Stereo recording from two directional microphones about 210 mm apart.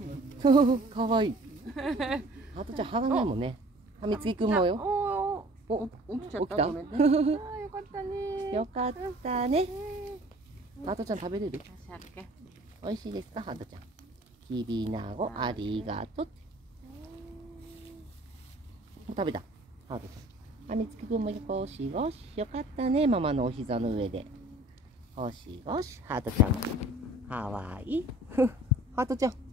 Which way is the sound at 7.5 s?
15° right (ahead or behind).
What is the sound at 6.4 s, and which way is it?
Speech, 30° right (ahead or behind).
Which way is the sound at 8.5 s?
30° right (ahead or behind).